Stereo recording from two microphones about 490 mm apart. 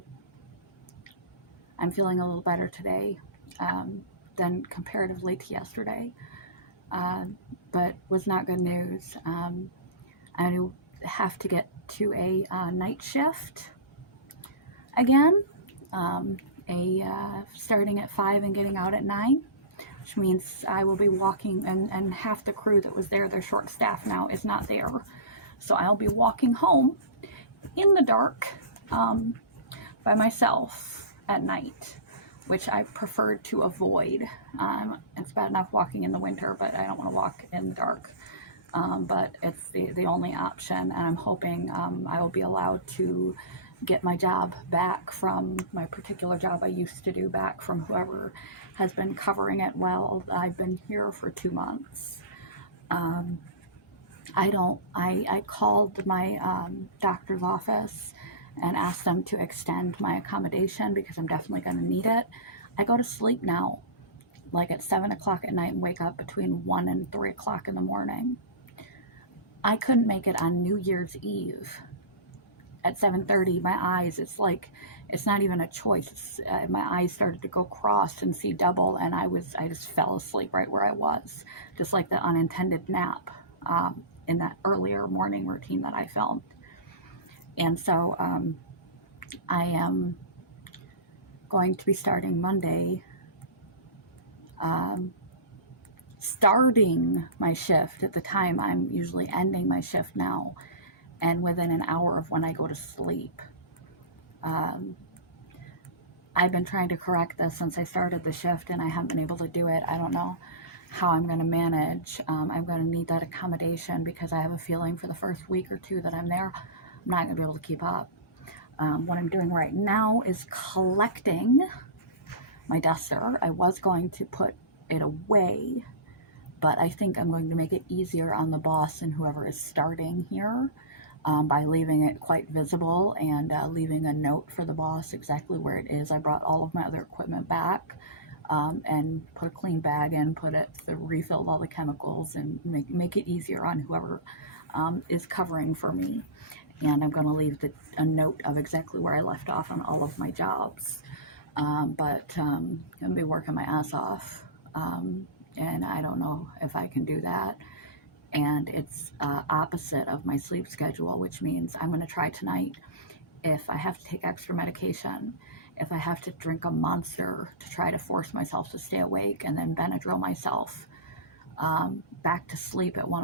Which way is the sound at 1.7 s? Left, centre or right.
Left.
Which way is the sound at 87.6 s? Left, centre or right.
Left.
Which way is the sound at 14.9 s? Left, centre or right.
Left.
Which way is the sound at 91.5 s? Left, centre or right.
Left.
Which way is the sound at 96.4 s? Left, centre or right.
Left.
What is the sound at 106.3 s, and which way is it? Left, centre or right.
A woman's voice, left.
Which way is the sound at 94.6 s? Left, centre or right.
Left.